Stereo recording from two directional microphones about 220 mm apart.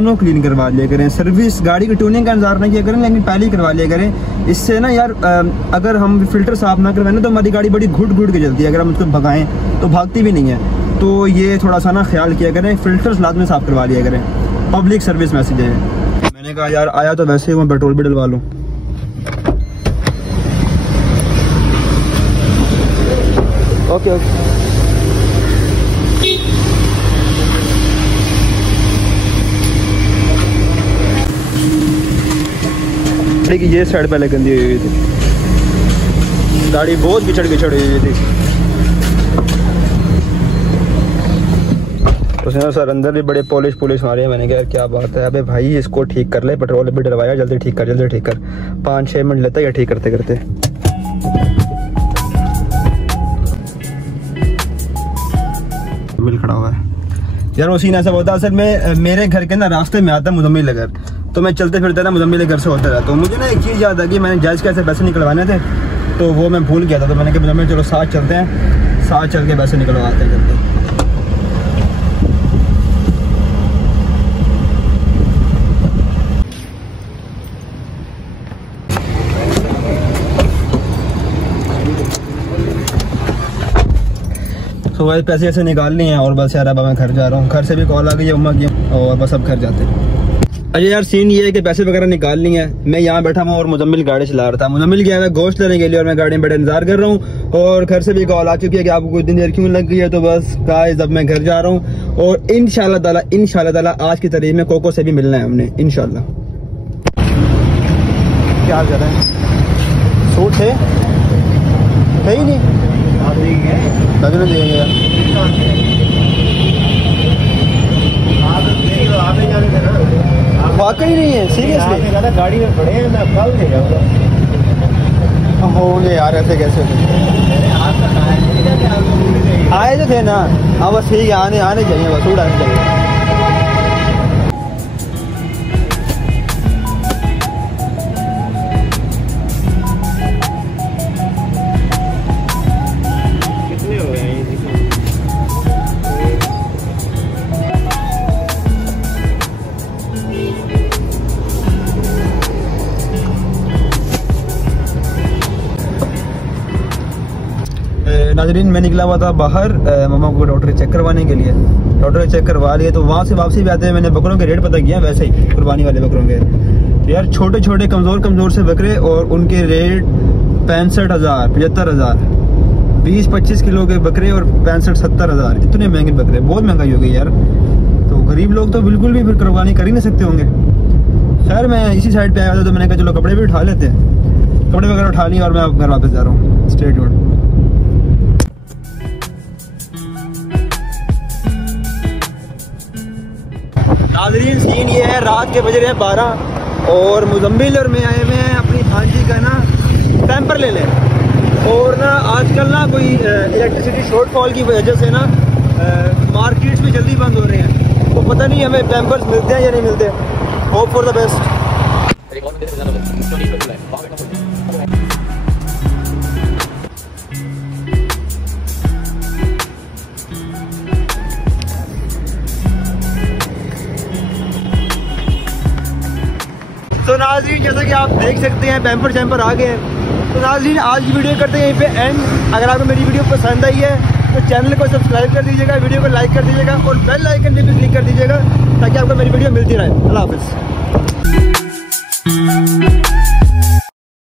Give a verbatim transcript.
दोनों क्लीन करवा लिया करें। सर्विस गाड़ी की ट्यूनिंग का इंतजार नहीं किया करें, लेकिन पहले ही करवा लिया करें। इससे ना यार अगर हम फिल्टर साफ ना करवाएं ना तो हमारी गाड़ी बड़ी घुट घुट के चलती है, अगर हम उसको भगाएं तो भागती भी नहीं है। तो ये थोड़ा सा ना ख्याल किया करें, फिल्टर्स लाजमी साफ करवा लिया करें। पब्लिक सर्विस मैसेज है। मैंने कहा यार आया तो वैसे ही मैं पेट्रोल भी डलवा लूँ। ओके ओके की ये साइड पहले गंदी हुई थी, गाड़ी बहुत कीचड़ कीचड़ हुई थी। उसने सर अंदर भी बड़े पॉलिश पुलिस मारे हैं। मैंने कहा क्या बात है, अबे भाई इसको ठीक कर ले, पेट्रोल भी डलवाया, जल्दी ठीक कर जल्दी ठीक कर। पाँच छः मिनट लेता है ठीक करते करते। बिल खड़ा हुआ है यार। वो सीन ऐसा होता है असल में, मेरे घर के ना रास्ते में आता है मुजम्मिल नगर, तो मैं चलते फिरते ना मुजम्मिल घर से होता रहता हूँ। मुझे ना एक चीज़ याद आ गई, मैंने जायज़ कैसे पैसे निकलवाने थे तो वो मैं भूल गया था। तो मैंने कहा मुजम्मिल चलो साथ चलते हैं, साथ चल के पैसे निकलवाते हैं करके। तो वही पैसे ऐसे निकाल लिए हैं और बस यार अब मैं घर जा रहा हूँ। घर से भी कॉल आ गई है उम्मा की और बस अब घर जाते हैं। अरे यार सीन ये है कि पैसे वगैरह निकाल लिए हैं, मैं यहाँ बैठा हूँ और मुजम्मिल गाड़ी चला रहा था। मुजम्मिल गया है गोश्त लेने के लिए और मैं गाड़ी में बैठे इंतजार कर रहा हूँ। और घर से भी कॉल आ चुकी है कि आपको कुछ दिन देर क्यों लग गई है। तो बस गाइस अब मैं घर जा रहा हूँ और इंशाल्लाह ताला इंशाल्लाह ताला आज की तारीख में कोको से भी मिलना है हमने इंशाल्लाह। क्या कर रहे हैं, सूट है कहीं नहीं लगने देंगे यार। वाकई नहीं है सीरियसली, गाड़ी में पड़े हैं, मैं कल ले जाऊंगा। होंगे यार ऐसे कैसे आए तो थे ना। हाँ बस ठीक है, आने आने चाहिए, बस सूट आने चाहिए। नाजरीन मैं निकला हुआ था बाहर मामा को डॉक्टर चेक करवाने के लिए। डॉक्टर चेक करवा लिए तो वहाँ से वापसी भी आते हैं मैंने बकरों के रेट पता किया, वैसे ही कुर्बानी वाले बकरों के। तो यार छोटे छोटे कमज़ोर कमज़ोर से बकरे और उनके रेट पैंसठ हज़ार पचहत्तर हज़ार बीस पच्चीस किलो के बकरे और पैंसठ सत्तर हज़ार इतने महंगे बकरे, बहुत महंगाई हो गई यार। तो गरीब लोग तो बिल्कुल भी फिर कुर्बानी कर ही नहीं सकते होंगे। खैर मैं इसी साइड पर आया था तो मैंने कहा चलो कपड़े भी उठा लेते हैं। कपड़े वगैरह उठा लिए और मैं अब घर वापस जा रहा हूँ। Stay tuned. नाज़रीन सीन ये है, रात के बज रहे हैं बारह और मुजम्मिल और मैं आए हुए हैं अपनी भांजी का ना टेम्पर ले लें। और ना आजकल ना कोई इलेक्ट्रिसिटी शॉर्टफॉल की वजह से ना मार्केट्स में जल्दी बंद हो रहे हैं, तो पता नहीं हमें पैम्पर्स मिलते हैं या नहीं मिलते। Hope for the best. तो नाज़रीन जैसा कि आप देख सकते हैं पैम्पर चैम्पर आ गए हैं। तो नाज़रीन आज की वीडियो करते हैं यहीं पे एंड। अगर आपको मेरी वीडियो पसंद आई है तो चैनल को सब्सक्राइब कर दीजिएगा, वीडियो को लाइक कर दीजिएगा और बेल आइकन पे भी क्लिक कर दीजिएगा ताकि आपको मेरी वीडियो मिलती रहे। अल्लाह हाफ़िज़।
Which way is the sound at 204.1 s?
5° left (ahead or behind).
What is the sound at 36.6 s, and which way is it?
Speech, centre (ahead or behind).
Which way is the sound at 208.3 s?
5° left (ahead or behind).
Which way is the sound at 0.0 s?
Centre (ahead or behind).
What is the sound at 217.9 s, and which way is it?
Music, centre (ahead or behind).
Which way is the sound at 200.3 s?
5° left (ahead or behind).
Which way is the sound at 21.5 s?
5° left (ahead or behind).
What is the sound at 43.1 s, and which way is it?
Speech, 15° right (ahead or behind).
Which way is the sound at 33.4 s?
5° right (ahead or behind).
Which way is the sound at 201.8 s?
5° left (ahead or behind).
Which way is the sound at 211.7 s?
5° left (ahead or behind).